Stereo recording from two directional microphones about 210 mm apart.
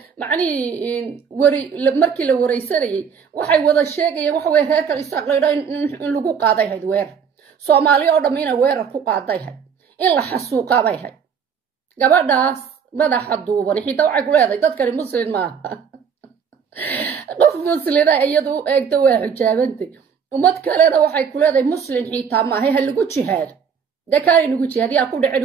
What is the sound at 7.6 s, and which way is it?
A woman's voice, 50° right (ahead or behind).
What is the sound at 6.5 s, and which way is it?
A woman's voice, 10° left (ahead or behind).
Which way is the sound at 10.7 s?
50° right (ahead or behind).